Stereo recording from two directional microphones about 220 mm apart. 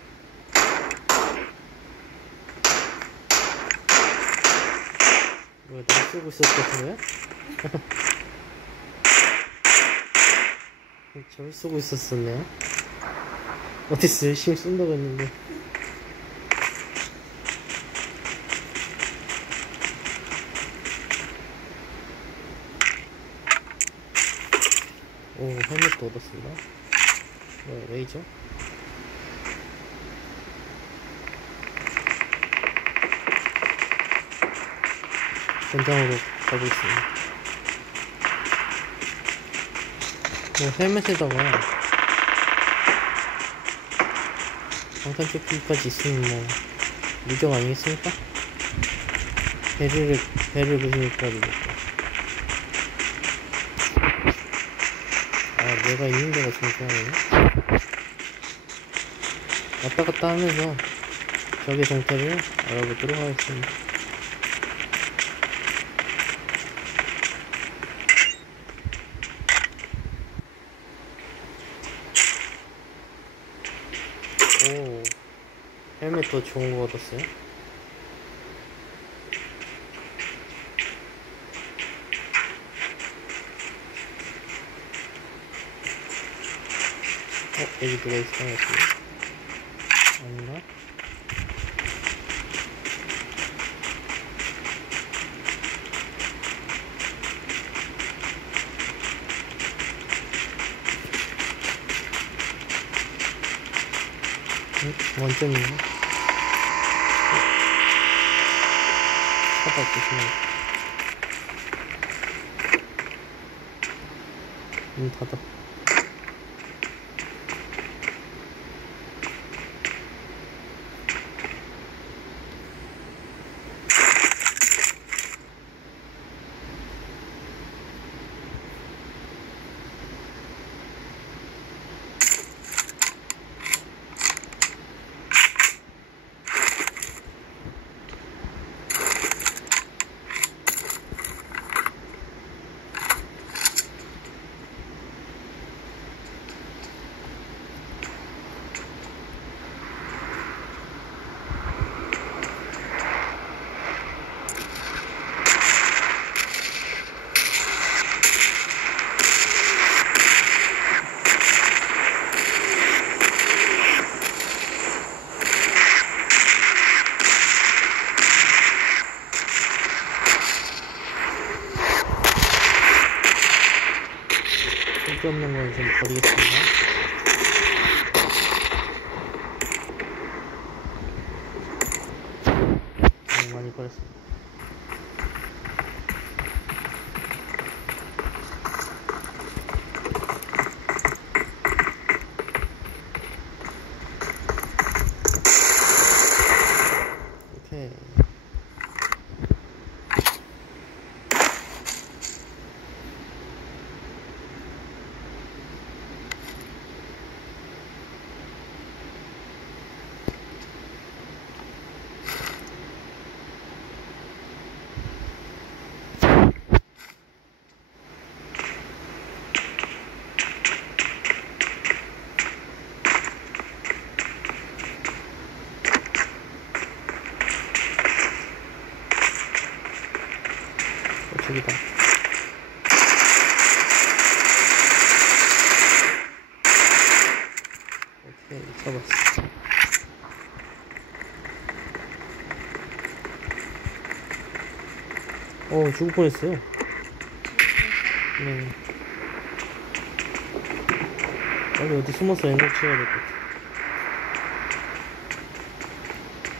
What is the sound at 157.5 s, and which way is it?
Fireworks, 5° right (ahead or behind).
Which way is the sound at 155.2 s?
5° right (ahead or behind).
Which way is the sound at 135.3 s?
5° right (ahead or behind).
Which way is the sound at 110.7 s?
Centre (ahead or behind).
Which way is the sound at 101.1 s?
Centre (ahead or behind).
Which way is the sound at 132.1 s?
5° right (ahead or behind).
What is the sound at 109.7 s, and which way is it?
Speech, centre (ahead or behind).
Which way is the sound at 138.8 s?
5° right (ahead or behind).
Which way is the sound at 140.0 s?
5° right (ahead or behind).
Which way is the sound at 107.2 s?
40° right (ahead or behind).